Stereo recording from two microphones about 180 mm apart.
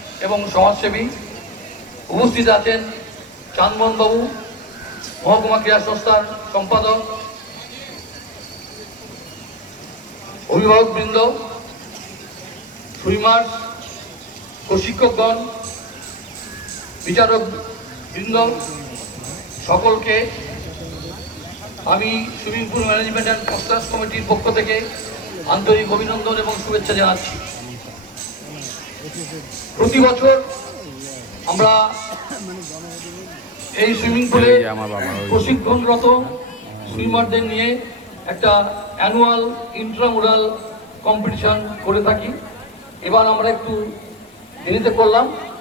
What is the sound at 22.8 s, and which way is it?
Speech, 60° left (ahead or behind).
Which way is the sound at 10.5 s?
60° left (ahead or behind).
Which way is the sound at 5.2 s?
60° left (ahead or behind).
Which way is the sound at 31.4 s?
60° left (ahead or behind).